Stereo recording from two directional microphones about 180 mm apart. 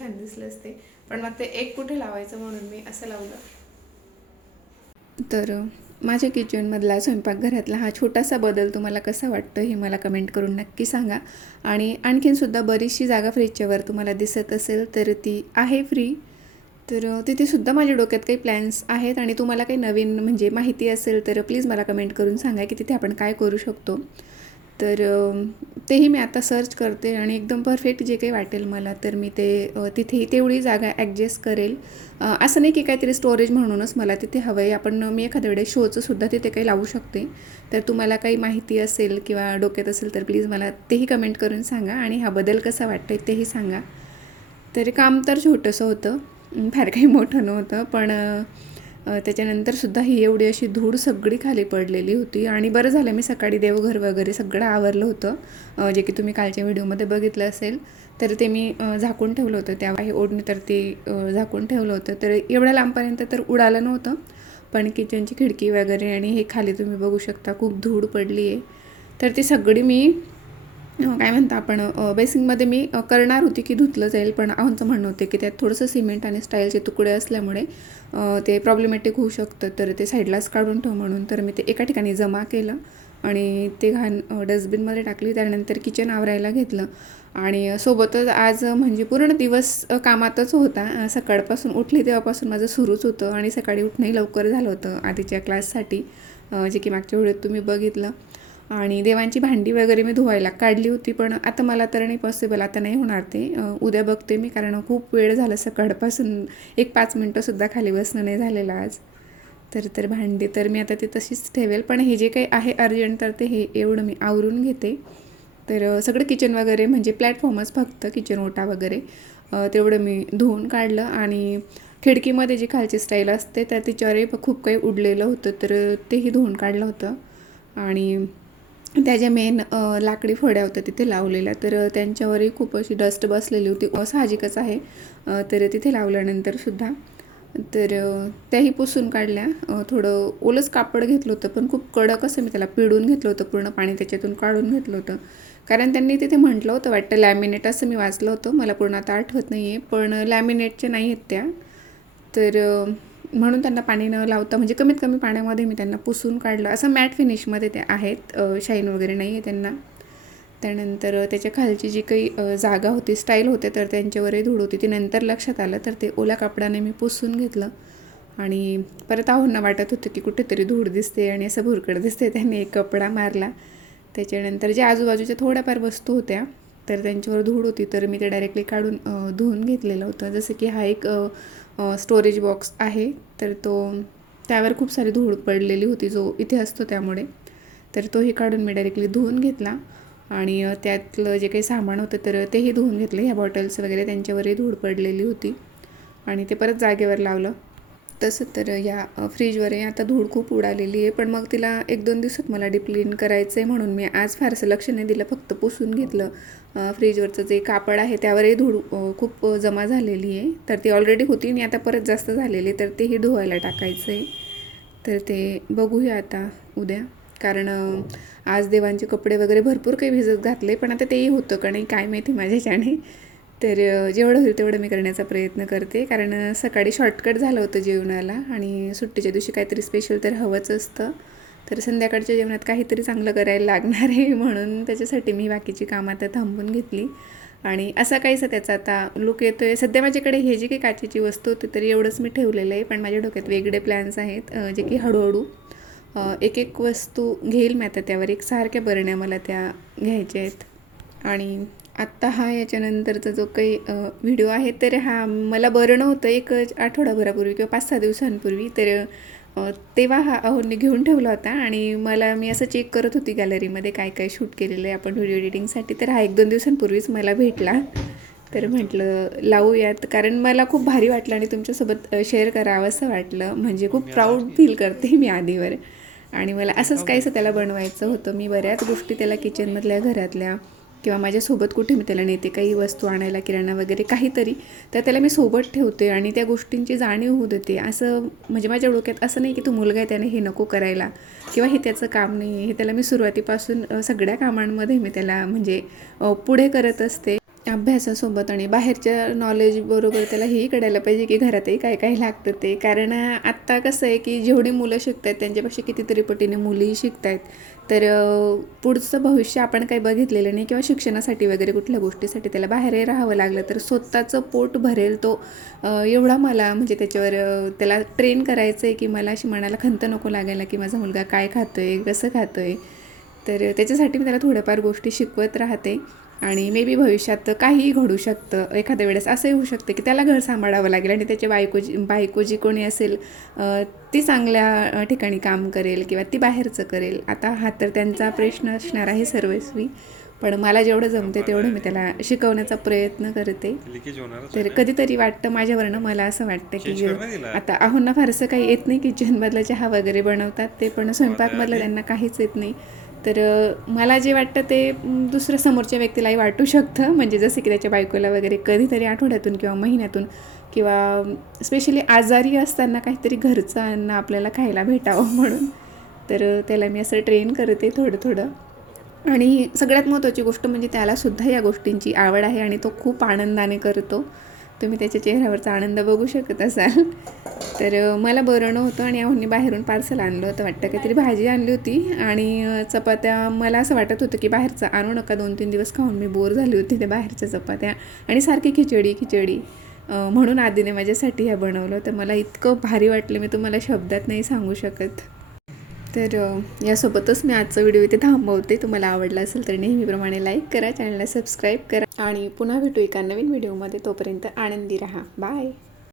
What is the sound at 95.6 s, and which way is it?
A woman's voice, 45° right (ahead or behind).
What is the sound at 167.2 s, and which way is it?
Speech, 45° right (ahead or behind).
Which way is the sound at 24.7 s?
40° right (ahead or behind).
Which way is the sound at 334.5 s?
45° right (ahead or behind).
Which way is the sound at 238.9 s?
45° right (ahead or behind).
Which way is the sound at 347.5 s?
45° right (ahead or behind).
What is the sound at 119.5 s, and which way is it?
Speech, 45° right (ahead or behind).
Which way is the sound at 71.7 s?
45° right (ahead or behind).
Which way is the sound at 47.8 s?
45° right (ahead or behind).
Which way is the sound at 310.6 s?
45° right (ahead or behind).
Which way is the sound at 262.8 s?
45° right (ahead or behind).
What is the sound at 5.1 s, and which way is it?
A woman's voice, 45° right (ahead or behind).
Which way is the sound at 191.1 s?
45° right (ahead or behind).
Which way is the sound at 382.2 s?
45° right (ahead or behind).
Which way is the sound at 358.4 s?
45° right (ahead or behind).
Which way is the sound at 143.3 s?
45° right (ahead or behind).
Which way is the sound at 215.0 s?
50° right (ahead or behind).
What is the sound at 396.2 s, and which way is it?
Speech, 45° right (ahead or behind).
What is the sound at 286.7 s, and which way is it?
Speech, 45° right (ahead or behind).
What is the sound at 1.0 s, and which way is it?
A woman's voice, 5° right (ahead or behind).